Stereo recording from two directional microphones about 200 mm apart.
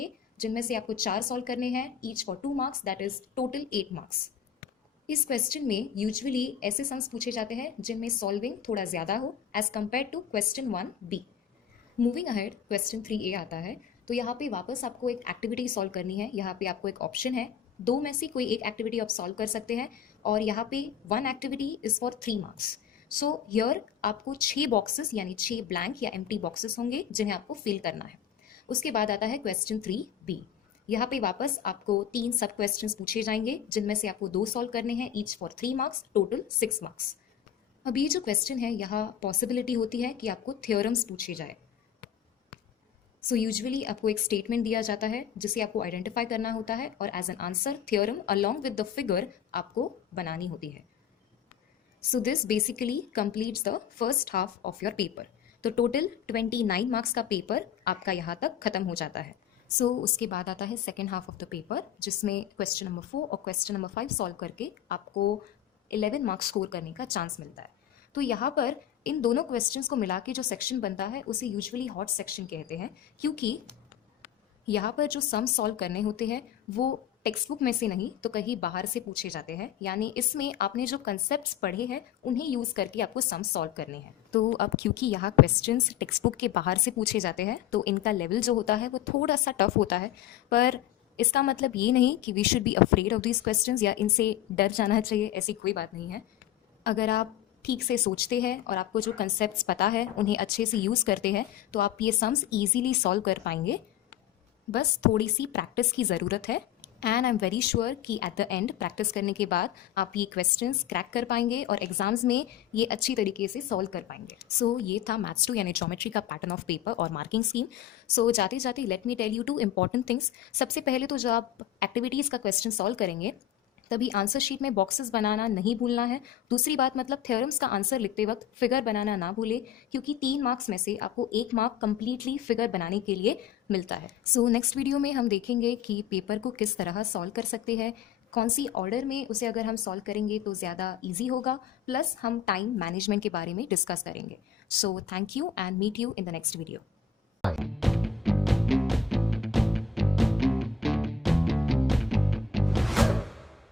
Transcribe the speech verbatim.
जिनमें से आपको चार सॉल्व करने हैं, each for two marks, that is total eight marks. इस क्वेश्चन में यूजुअली ऐसे सम्स पूछे जाते हैं जिनमें सॉल्विंग थोड़ा ज़्यादा हो as compare to question one B. Moving ahead question three ए आता है, तो यहाँ पे वापस आपको एक एक्टिविटी सॉल्व करनी है। यहाँ पे आपको एक ऑप्शन है, दो में से कोई एक एक्टिविटी आप सॉल्व कर सकते हैं और यहाँ पे one activity is for three marks. So here आपको छः बॉक्सेस यानी छः ब्लैंक या एम्प्टी बॉक्सेस होंगे जिन्हें आपको फिल करना है। उसके बाद आता है क्वेश्चन थ्री बी। यहाँ पे वापस आपको तीन सब क्वेश्चंस पूछे जाएंगे जिनमें से आपको दो सॉल्व करने हैं, each for three marks, total six marks. अब ये जो क्वेश्चन है यहाँ पॉसिबिलिटी होती है कि आपको थ्योरम्स पूछे जाए। सो यूजुअली आपको एक स्टेटमेंट दिया जाता है जिसे आपको आइडेंटिफाई करना होता है और as an answer theorem along with the figure आपको बनानी होती है। So this basically completes the first half of your paper. तो टोटल ट्वेंटी नाइन मार्क्स का पेपर आपका यहाँ तक खत्म हो जाता है। सो so, उसके बाद आता है second half of the paper, जिसमें क्वेश्चन नंबर फोर और क्वेश्चन नंबर फाइव सॉल्व करके आपको इलेवन मार्क्स स्कोर करने का चांस मिलता है। तो यहाँ पर इन दोनों क्वेश्चंस को मिला के जो सेक्शन बनता है उसे यूजुअली हॉट सेक्शन कहते हैं, क्योंकि यहाँ पर जो सम सॉल्व करने होते हैं वो टेक्स्ट बुक में से नहीं तो कहीं बाहर से पूछे जाते हैं। यानी इसमें आपने जो कंसेप्ट्स पढ़े हैं उन्हें यूज़ करके आपको सम सॉल्व करने हैं। तो अब क्योंकि यहाँ क्वेश्चंस टेक्स्ट बुक के बाहर से पूछे जाते हैं तो इनका लेवल जो होता है वो थोड़ा सा टफ होता है, पर इसका मतलब ये नहीं कि we should be afraid of these questions या इनसे डर जाना चाहिए, ऐसी कोई बात नहीं है। अगर आप ठीक से सोचते हैं और आपको जो कंसेप्ट्स पता है उन्हें अच्छे से यूज़ करते हैं तो आप ये सम्स ईजीली सॉल्व कर पाएंगे। बस थोड़ी सी प्रैक्टिस की ज़रूरत है and I am very sure कि एट द एंड प्रैक्टिस करने के बाद आप ये क्वेश्चंस क्रैक कर पाएंगे और एग्जाम्स में ये अच्छी तरीके से सॉल्व कर पाएंगे। सो so, ये था मैथ्स टू यानी ज्योमेट्री का पैटर्न ऑफ पेपर और मार्किंग स्कीम। सो so, जाते जाते let me tell you to important things. सबसे पहले तो जब आप एक्टिविटीज़ का क्वेश्चन सॉल्व करेंगे तभी आंसर शीट में बॉक्सेस बनाना नहीं भूलना है। दूसरी बात मतलब थ्योरम्स का आंसर लिखते वक्त फिगर बनाना ना भूले, क्योंकि तीन मार्क्स में से आपको एक मार्क कंप्लीटली फिगर बनाने के लिए मिलता है। सो नेक्स्ट वीडियो में हम देखेंगे कि पेपर को किस तरह सॉल्व कर सकते हैं, कौन सी ऑर्डर में उसे अगर हम सॉल्व करेंगे तो ज़्यादा ईजी होगा, प्लस हम टाइम मैनेजमेंट के बारे में डिस्कस करेंगे। So thank you and meet you in the next video.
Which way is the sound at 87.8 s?
50° left (ahead or behind).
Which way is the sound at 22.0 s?
45° left (ahead or behind).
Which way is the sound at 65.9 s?
50° left (ahead or behind).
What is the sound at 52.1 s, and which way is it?
A woman's voice, 45° left (ahead or behind).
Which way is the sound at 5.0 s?
45° left (ahead or behind).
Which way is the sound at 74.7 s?
55° left (ahead or behind).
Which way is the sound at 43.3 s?
45° left (ahead or behind).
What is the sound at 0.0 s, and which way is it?
A woman's voice, 45° left (ahead or behind).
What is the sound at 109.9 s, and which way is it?
A woman's voice, 50° left (ahead or behind).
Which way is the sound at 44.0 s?
45° left (ahead or behind).